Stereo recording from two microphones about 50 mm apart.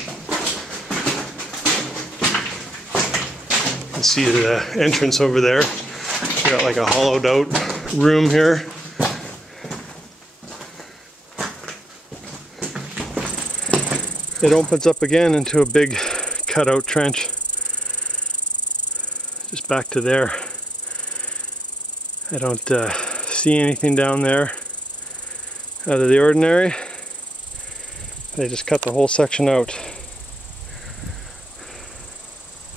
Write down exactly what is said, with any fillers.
You can see the entrance over there. We got like a hollowed out room here. It opens up again into a big cutout trench. Just back to there. I don't uh, see anything down there out of the ordinary. They just cut the whole section out.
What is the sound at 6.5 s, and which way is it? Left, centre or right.
Speech, centre.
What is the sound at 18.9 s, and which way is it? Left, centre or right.
Insect, left.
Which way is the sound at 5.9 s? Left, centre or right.
Centre.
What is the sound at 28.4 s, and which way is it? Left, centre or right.
Speech, centre.